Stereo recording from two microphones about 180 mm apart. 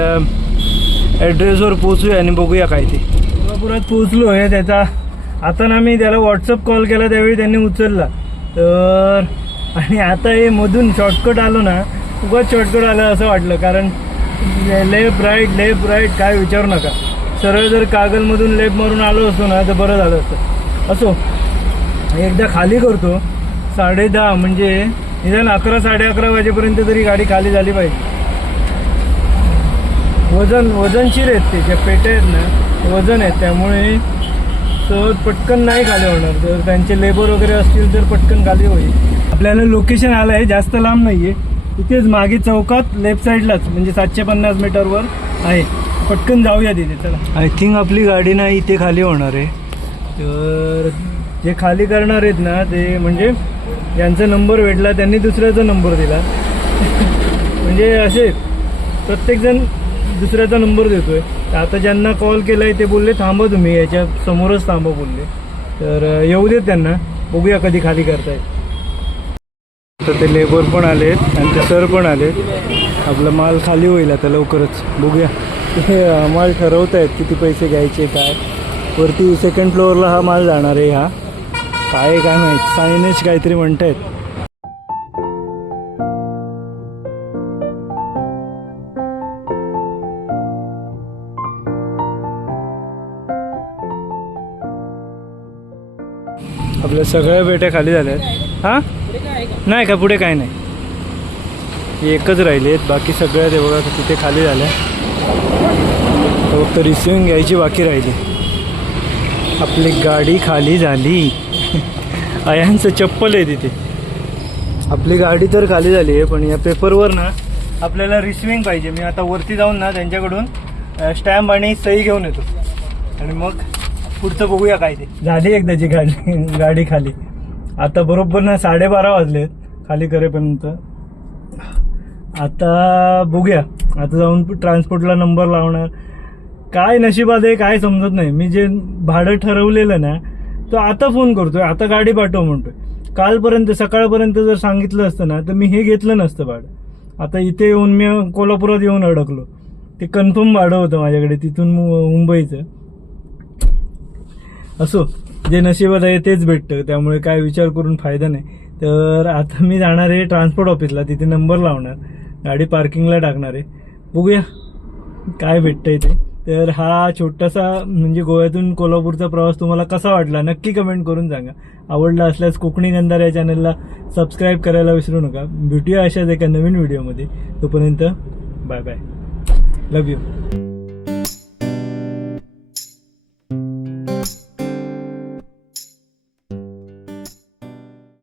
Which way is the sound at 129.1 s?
5° right (ahead or behind).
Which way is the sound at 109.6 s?
20° right (ahead or behind).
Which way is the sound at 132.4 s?
5° left (ahead or behind).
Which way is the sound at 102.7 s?
20° right (ahead or behind).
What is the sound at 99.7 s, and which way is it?
Speech, centre (ahead or behind).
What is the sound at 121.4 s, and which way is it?
Speech, 5° left (ahead or behind).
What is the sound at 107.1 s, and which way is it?
Speech, 20° right (ahead or behind).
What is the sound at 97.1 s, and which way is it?
Speech, 30° right (ahead or behind).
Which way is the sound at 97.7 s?
5° left (ahead or behind).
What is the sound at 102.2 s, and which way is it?
Speech, centre (ahead or behind).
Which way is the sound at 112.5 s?
5° right (ahead or behind).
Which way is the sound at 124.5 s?
5° left (ahead or behind).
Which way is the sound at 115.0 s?
20° right (ahead or behind).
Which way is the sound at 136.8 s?
Centre (ahead or behind).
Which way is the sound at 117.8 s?
10° left (ahead or behind).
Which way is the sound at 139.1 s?
Centre (ahead or behind).